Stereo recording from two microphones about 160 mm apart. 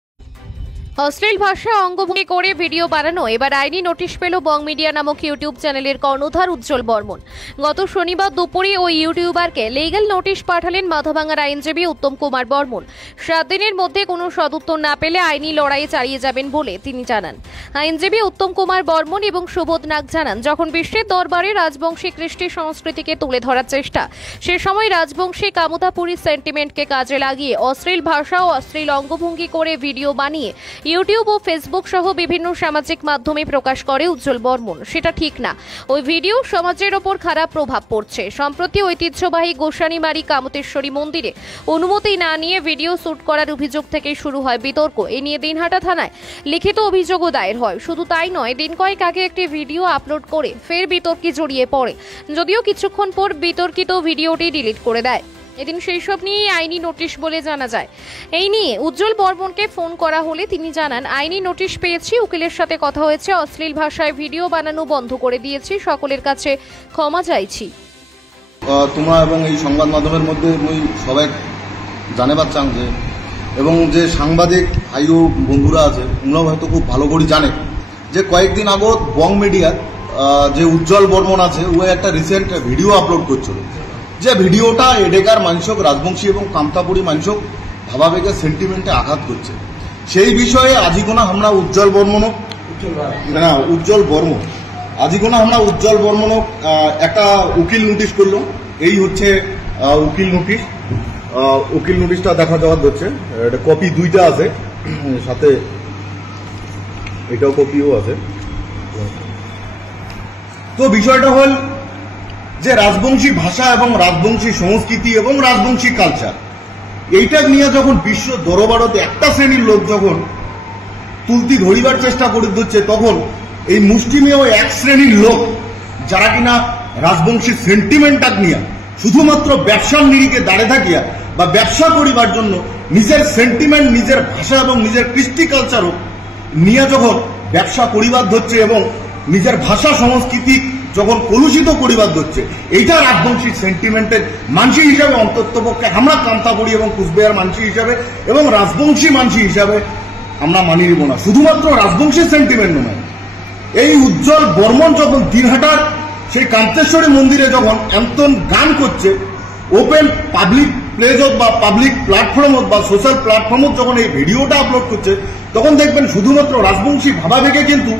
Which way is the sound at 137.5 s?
20° right (ahead or behind).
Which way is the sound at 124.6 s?
Centre (ahead or behind).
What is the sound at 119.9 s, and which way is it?
A man's voice, centre (ahead or behind).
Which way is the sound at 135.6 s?
20° right (ahead or behind).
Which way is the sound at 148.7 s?
Centre (ahead or behind).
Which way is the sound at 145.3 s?
Centre (ahead or behind).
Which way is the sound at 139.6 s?
20° right (ahead or behind).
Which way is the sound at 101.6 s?
Centre (ahead or behind).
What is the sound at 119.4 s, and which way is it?
A man's voice, 10° right (ahead or behind).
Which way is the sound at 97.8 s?
Centre (ahead or behind).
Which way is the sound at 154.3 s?
20° right (ahead or behind).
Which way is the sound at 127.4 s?
Centre (ahead or behind).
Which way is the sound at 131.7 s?
Centre (ahead or behind).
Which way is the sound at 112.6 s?
Centre (ahead or behind).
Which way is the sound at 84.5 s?
Centre (ahead or behind).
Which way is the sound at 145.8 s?
20° right (ahead or behind).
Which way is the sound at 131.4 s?
20° right (ahead or behind).